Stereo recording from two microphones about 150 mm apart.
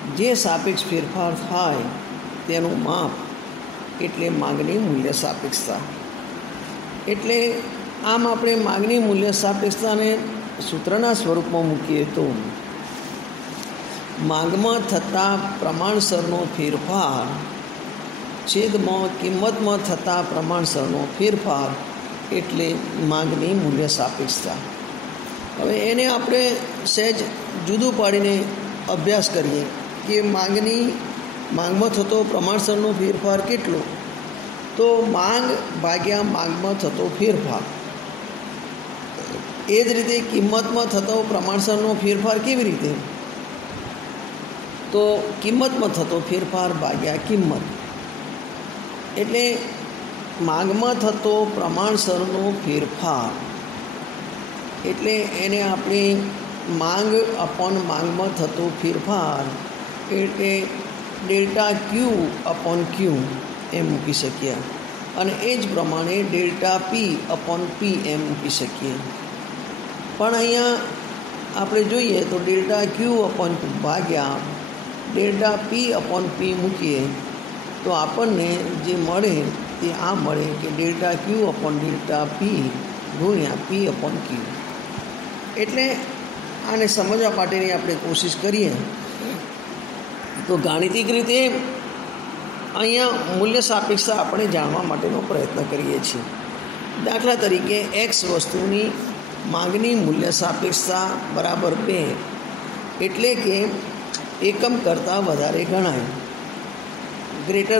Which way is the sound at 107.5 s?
35° left (ahead or behind).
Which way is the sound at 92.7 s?
30° left (ahead or behind).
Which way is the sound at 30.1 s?
50° left (ahead or behind).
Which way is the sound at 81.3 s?
35° left (ahead or behind).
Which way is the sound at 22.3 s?
40° left (ahead or behind).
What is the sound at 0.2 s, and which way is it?
A woman's voice, 40° left (ahead or behind).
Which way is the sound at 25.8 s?
50° left (ahead or behind).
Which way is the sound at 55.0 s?
40° left (ahead or behind).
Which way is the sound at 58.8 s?
35° left (ahead or behind).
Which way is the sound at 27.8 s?
50° left (ahead or behind).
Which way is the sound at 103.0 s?
40° left (ahead or behind).